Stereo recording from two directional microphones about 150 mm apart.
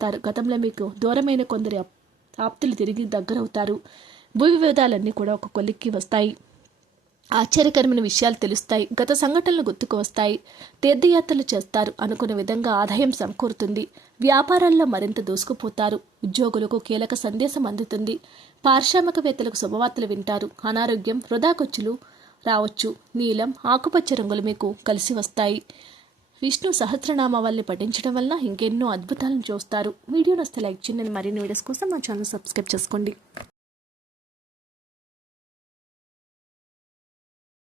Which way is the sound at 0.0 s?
30° right (ahead or behind).